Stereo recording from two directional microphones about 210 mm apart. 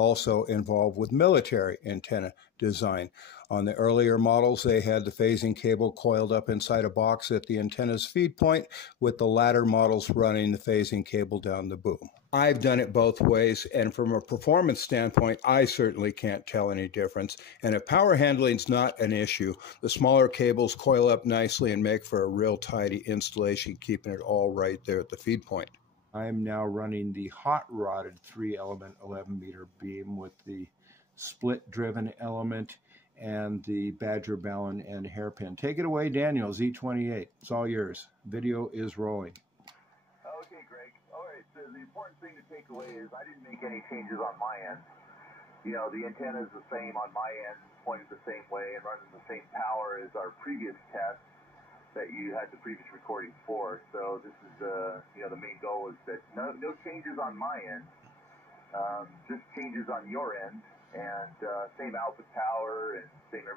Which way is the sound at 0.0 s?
50° left (ahead or behind).